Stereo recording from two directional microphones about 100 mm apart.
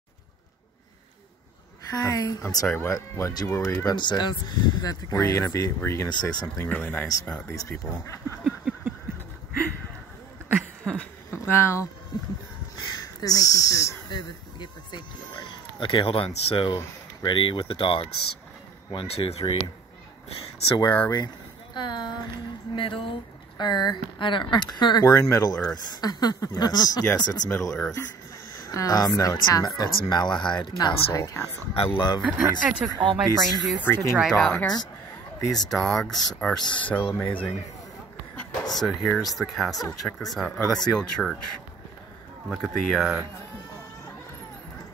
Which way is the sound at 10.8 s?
10° left (ahead or behind).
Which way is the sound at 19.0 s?
90° left.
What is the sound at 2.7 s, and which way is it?
Speech, 25° left (ahead or behind).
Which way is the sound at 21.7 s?
50° left (ahead or behind).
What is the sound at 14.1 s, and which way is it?
Speech, 50° left (ahead or behind).